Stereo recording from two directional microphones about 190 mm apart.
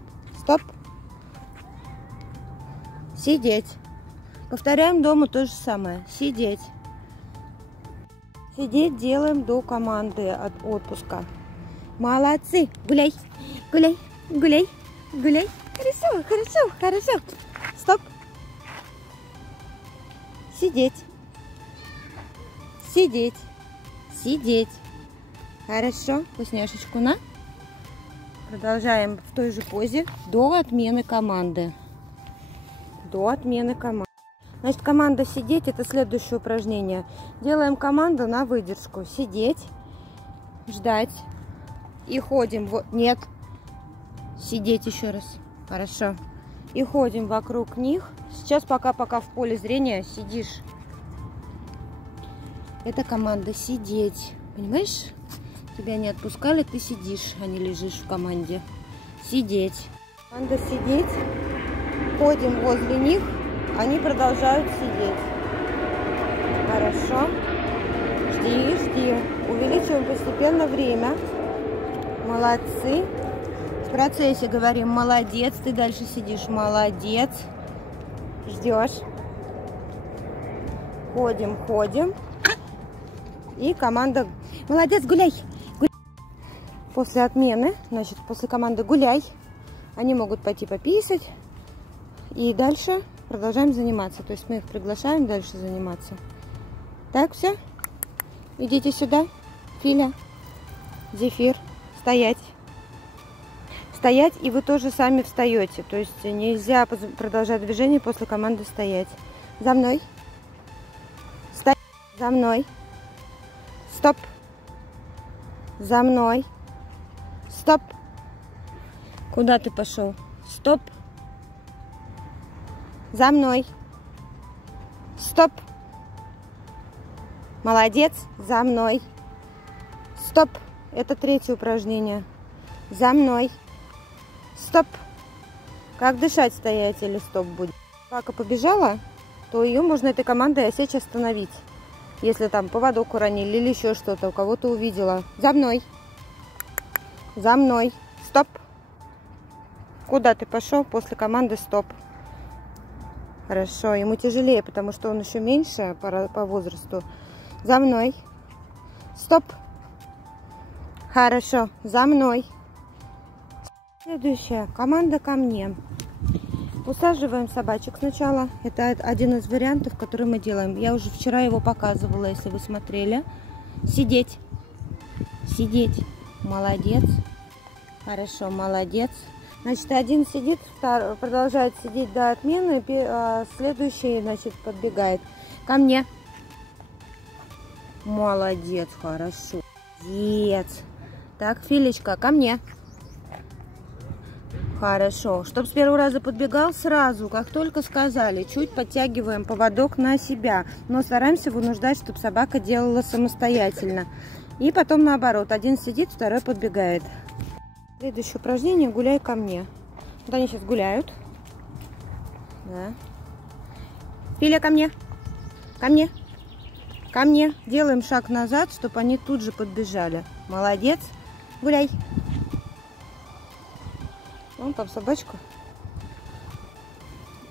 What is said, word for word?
Стоп. Сидеть. Повторяем дома то же самое. Сидеть. Сидеть делаем до команды от отпуска. Молодцы. Гуляй, гуляй, гуляй, гуляй. Хорошо, хорошо, хорошо. Стоп. Сидеть. Сидеть. Сидеть. Хорошо. Вкусняшечку на. Продолжаем в той же позе до отмены команды. До отмены команды. Значит, команда сидеть — это следующее упражнение. Делаем команду на выдержку. Сидеть, ждать и ходим. Вот, нет. Сидеть еще раз. Хорошо. И ходим вокруг них. Сейчас пока-пока в поле зрения сидишь. Это команда сидеть. Понимаешь? Тебя не отпускали, ты сидишь, а не лежишь в команде. Сидеть. Команда сидеть. Ходим возле них. Они продолжают сидеть. Хорошо. Жди, жди. Увеличиваем постепенно время. Молодцы. В процессе говорим молодец. Ты дальше сидишь. Молодец. Ждешь. Ходим, ходим. И команда молодец, гуляй. Гуляй. После отмены, значит, после команды гуляй, они могут пойти пописать. И дальше продолжаем заниматься. То есть мы их приглашаем дальше заниматься. Так, все. Идите сюда. Филя, Зефир. Стоять. Стоять, и вы тоже сами встаете. То есть нельзя продолжать движение после команды стоять. За мной. Стоять. За мной. Стоп. За мной. Стоп. Куда ты пошел? Стоп. За мной. Стоп. Молодец. За мной. Стоп. Это третье упражнение. За мной. Стоп. Как дышать, стоять или стоп будет? Собака побежала, то ее можно этой командой осечь, остановить. Если там поводок уронили или еще что-то, у кого-то увидела. За мной. За мной. Стоп. Куда ты пошел после команды стоп? Хорошо. Ему тяжелее, потому что он еще меньше по, по возрасту. За мной. Стоп. Хорошо. За мной. Следующая. Команда ко мне. Усаживаем собачек сначала. Это один из вариантов, который мы делаем. Я уже вчера его показывала, если вы смотрели. Сидеть. Сидеть. Молодец. Хорошо, молодец. Значит, один сидит, второй продолжает сидеть до отмены, а следующий, значит, подбегает. Ко мне. Молодец, хорошо. Молодец. Так, Филечка, ко мне. Хорошо. Чтоб с первого раза подбегал сразу, как только сказали. Чуть подтягиваем поводок на себя. Но стараемся вынуждать, чтобы собака делала самостоятельно. И потом наоборот. Один сидит, второй подбегает. Следующее упражнение. Гуляй ко мне. Вот они сейчас гуляют. Да. Филя, ко мне. Ко мне. Ко мне. Делаем шаг назад, чтобы они тут же подбежали. Молодец. Гуляй. Вон там собачка.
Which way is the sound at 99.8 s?
20° left (ahead or behind).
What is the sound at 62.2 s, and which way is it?
Speech, 15° left (ahead or behind).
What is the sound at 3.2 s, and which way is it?
Speech, 20° left (ahead or behind).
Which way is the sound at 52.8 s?
20° left (ahead or behind).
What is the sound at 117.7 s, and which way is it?
Speech, 25° left (ahead or behind).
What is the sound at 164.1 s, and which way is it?
A woman's voice, 30° left (ahead or behind).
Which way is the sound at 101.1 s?
25° left (ahead or behind).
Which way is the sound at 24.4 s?
20° left (ahead or behind).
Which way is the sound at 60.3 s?
15° left (ahead or behind).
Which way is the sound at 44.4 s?
25° left (ahead or behind).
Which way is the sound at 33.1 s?
10° left (ahead or behind).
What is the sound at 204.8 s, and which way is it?
Speech, 15° left (ahead or behind).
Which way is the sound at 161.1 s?
20° left (ahead or behind).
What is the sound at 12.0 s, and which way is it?
Speech, 15° left (ahead or behind).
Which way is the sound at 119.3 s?
35° left (ahead or behind).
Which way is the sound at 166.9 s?
10° left (ahead or behind).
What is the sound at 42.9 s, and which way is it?
Speech, 15° left (ahead or behind).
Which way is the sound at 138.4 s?
20° left (ahead or behind).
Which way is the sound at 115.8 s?
20° left (ahead or behind).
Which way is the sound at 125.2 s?
25° left (ahead or behind).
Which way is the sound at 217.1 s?
10° left (ahead or behind).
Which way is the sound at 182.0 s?
10° left (ahead or behind).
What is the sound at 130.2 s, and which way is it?
A woman's voice, 20° left (ahead or behind).